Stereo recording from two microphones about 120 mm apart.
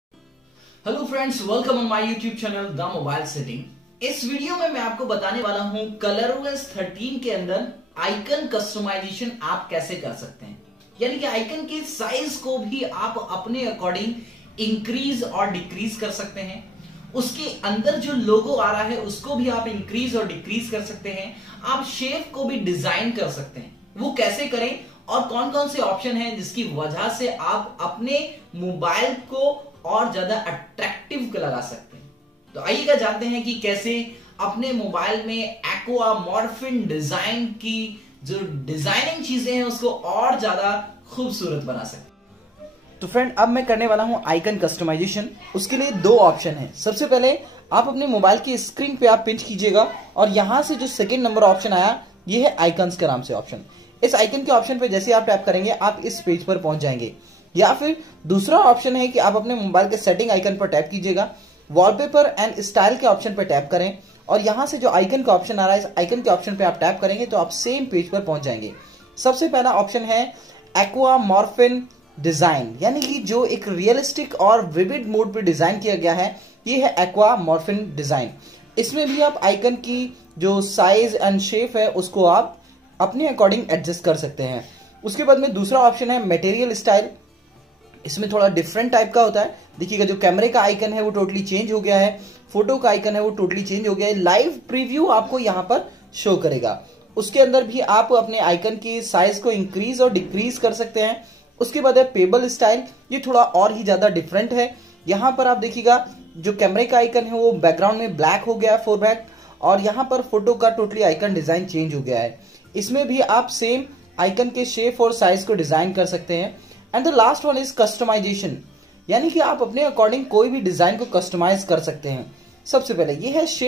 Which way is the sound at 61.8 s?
30° right (ahead or behind).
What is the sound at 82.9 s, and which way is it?
Speech, 30° right (ahead or behind).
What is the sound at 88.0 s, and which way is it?
Speech, 30° right (ahead or behind).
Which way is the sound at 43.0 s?
20° right (ahead or behind).